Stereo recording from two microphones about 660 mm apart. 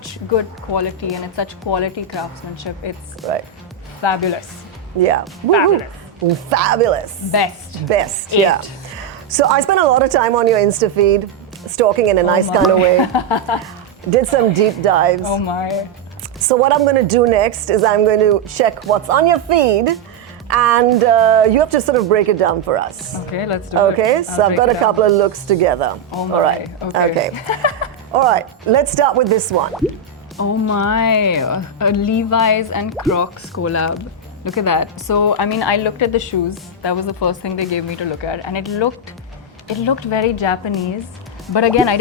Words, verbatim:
good quality and it's such quality craftsmanship. It's right. fabulous. Yeah. Fabulous. Woo-hoo. Fabulous. Best. Best. Eight. Yeah. So I spent a lot of time on your Insta feed, stalking in a nice oh kind of way. Did some deep dives. Oh my. So what I'm going to do next is I'm going to check what's on your feed, and uh, you have to sort of break it down for us. Okay, let's do okay, it. Okay, so I'll I've got a couple down. of looks together. Oh my. All right. Okay. okay. All right, let's start with this one. Oh my, a Levi's and Crocs collab. Look at that. So, I mean, I looked at the shoes. That was the first thing they gave me to look at, and it looked, it looked very Japanese. But again, I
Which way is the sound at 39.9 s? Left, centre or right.
Left.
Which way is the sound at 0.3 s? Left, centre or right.
Left.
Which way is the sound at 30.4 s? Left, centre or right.
Left.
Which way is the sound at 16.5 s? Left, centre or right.
Right.